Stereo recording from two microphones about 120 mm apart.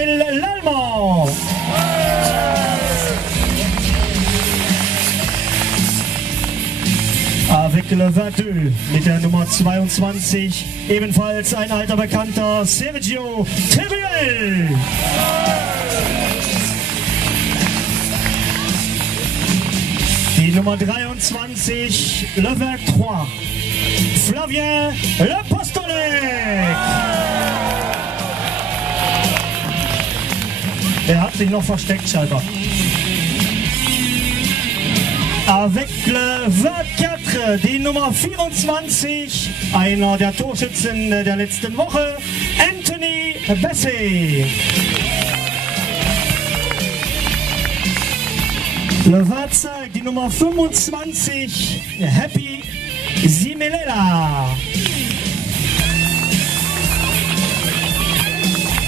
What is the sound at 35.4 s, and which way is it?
Speech, 35° right (ahead or behind).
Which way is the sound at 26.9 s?
15° right (ahead or behind).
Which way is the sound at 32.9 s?
10° right (ahead or behind).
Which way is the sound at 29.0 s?
15° right (ahead or behind).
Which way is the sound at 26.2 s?
25° right (ahead or behind).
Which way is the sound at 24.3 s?
40° right (ahead or behind).